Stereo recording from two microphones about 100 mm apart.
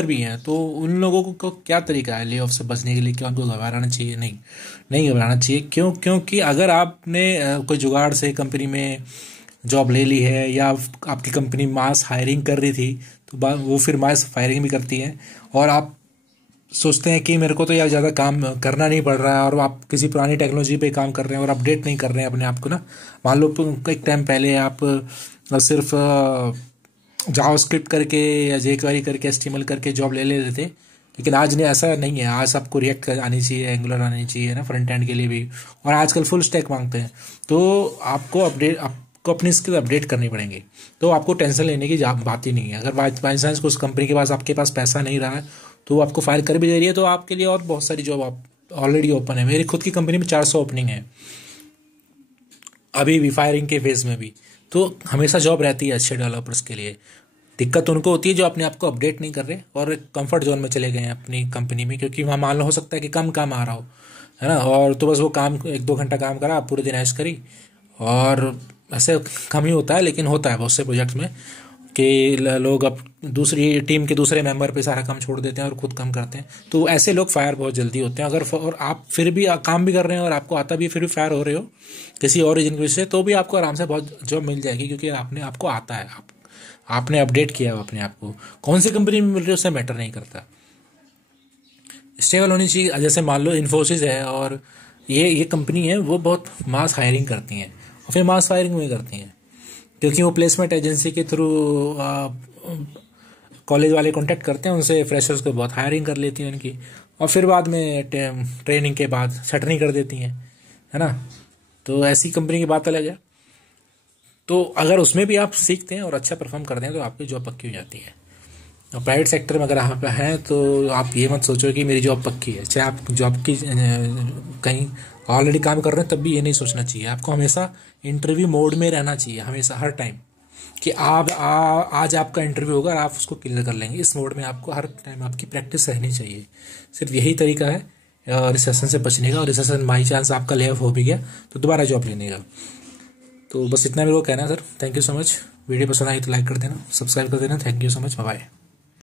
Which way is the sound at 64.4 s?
15° left (ahead or behind).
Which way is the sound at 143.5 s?
45° left (ahead or behind).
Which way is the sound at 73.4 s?
5° right (ahead or behind).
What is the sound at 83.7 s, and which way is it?
A man's voice, 25° left (ahead or behind).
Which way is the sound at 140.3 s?
45° left (ahead or behind).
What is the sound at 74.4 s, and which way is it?
Speech, 30° left (ahead or behind).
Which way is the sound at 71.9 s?
5° left (ahead or behind).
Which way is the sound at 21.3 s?
25° left (ahead or behind).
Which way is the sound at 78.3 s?
20° left (ahead or behind).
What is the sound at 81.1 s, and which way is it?
Speech, centre (ahead or behind).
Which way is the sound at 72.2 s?
15° right (ahead or behind).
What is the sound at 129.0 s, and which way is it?
Speech, 40° left (ahead or behind).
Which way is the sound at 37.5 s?
20° left (ahead or behind).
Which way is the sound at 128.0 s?
65° left (ahead or behind).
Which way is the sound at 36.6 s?
35° left (ahead or behind).